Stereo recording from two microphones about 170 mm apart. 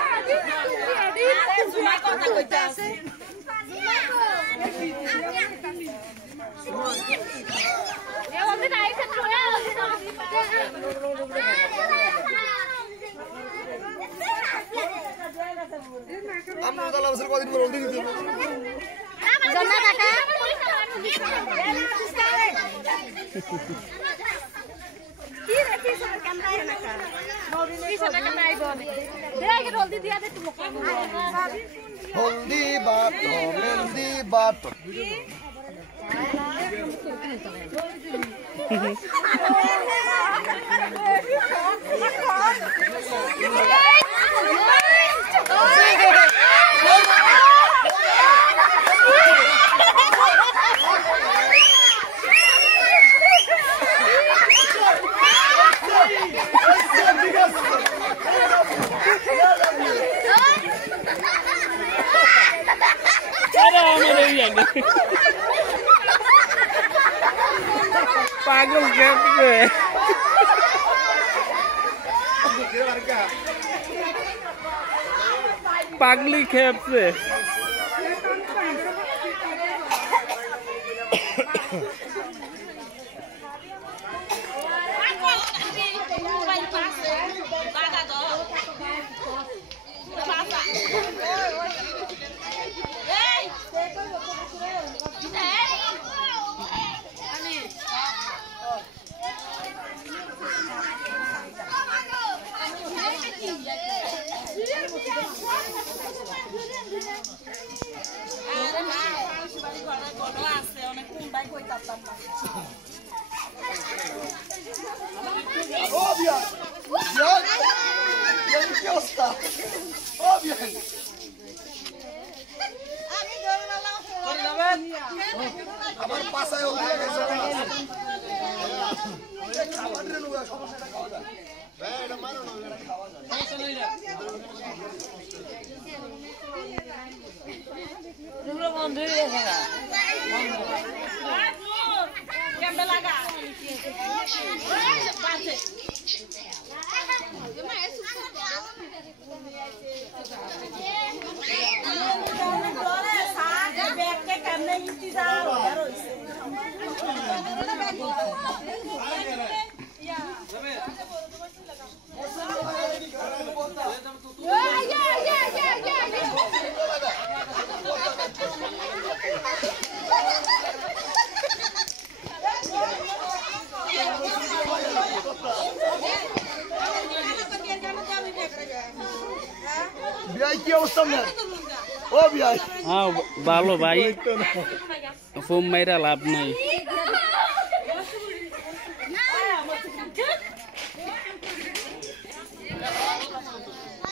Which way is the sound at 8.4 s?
10° right (ahead or behind).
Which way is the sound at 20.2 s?
70° right (ahead or behind).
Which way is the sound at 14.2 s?
10° left (ahead or behind).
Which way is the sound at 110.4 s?
60° left (ahead or behind).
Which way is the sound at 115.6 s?
20° right (ahead or behind).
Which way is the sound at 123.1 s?
15° left (ahead or behind).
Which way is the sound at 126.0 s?
10° left (ahead or behind).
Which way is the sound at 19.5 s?
5° left (ahead or behind).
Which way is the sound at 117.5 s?
80° left.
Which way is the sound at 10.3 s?
60° left (ahead or behind).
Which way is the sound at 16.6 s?
80° left.